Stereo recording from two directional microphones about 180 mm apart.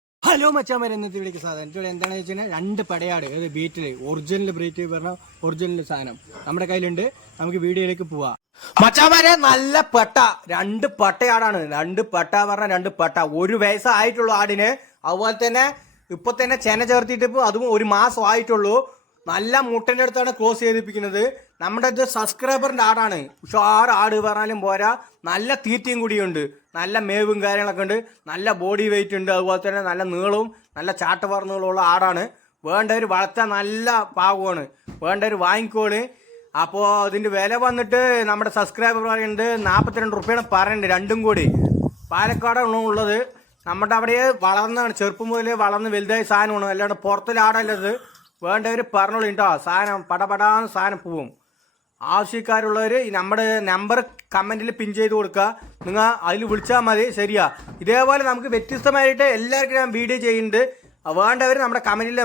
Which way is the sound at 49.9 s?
Centre (ahead or behind).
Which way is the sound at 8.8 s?
45° left (ahead or behind).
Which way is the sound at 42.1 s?
15° left (ahead or behind).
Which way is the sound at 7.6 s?
30° right (ahead or behind).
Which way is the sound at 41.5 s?
Centre (ahead or behind).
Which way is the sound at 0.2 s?
20° right (ahead or behind).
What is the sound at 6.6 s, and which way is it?
A man's voice, 50° right (ahead or behind).